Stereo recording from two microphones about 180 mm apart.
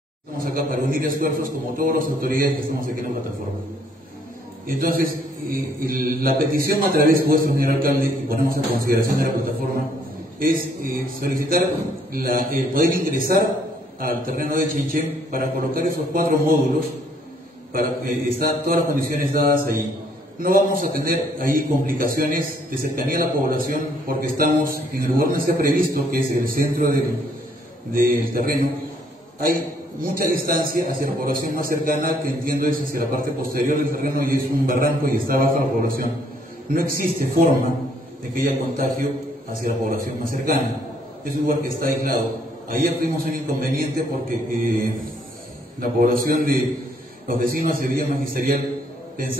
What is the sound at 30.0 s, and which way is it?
A man's voice, 55° right (ahead or behind).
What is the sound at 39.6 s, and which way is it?
A man's voice, 55° right (ahead or behind).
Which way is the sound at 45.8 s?
50° right (ahead or behind).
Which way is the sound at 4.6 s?
55° right (ahead or behind).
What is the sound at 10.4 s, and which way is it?
A man's voice, 50° right (ahead or behind).